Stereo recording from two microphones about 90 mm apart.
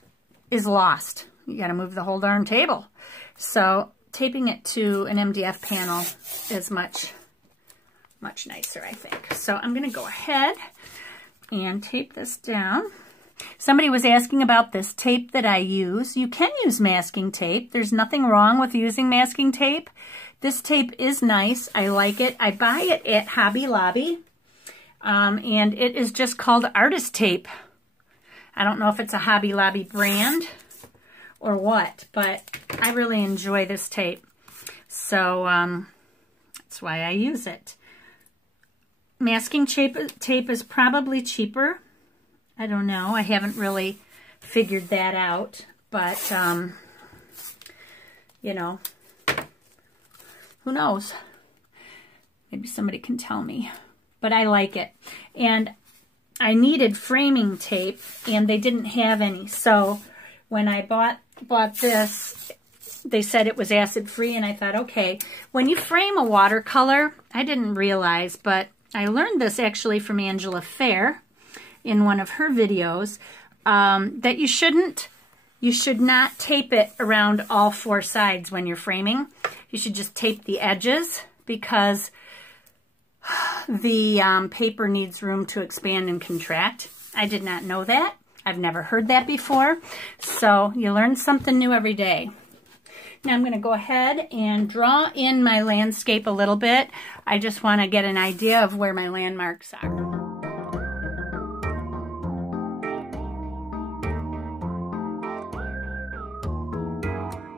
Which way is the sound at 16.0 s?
40° left (ahead or behind).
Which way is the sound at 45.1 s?
90° left.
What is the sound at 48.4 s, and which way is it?
A woman's voice, 35° left (ahead or behind).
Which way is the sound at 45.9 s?
45° left (ahead or behind).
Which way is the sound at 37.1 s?
30° left (ahead or behind).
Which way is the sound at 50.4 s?
45° left (ahead or behind).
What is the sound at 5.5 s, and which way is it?
Speech, 25° left (ahead or behind).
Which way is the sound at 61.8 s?
25° left (ahead or behind).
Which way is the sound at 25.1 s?
40° left (ahead or behind).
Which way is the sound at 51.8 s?
80° left.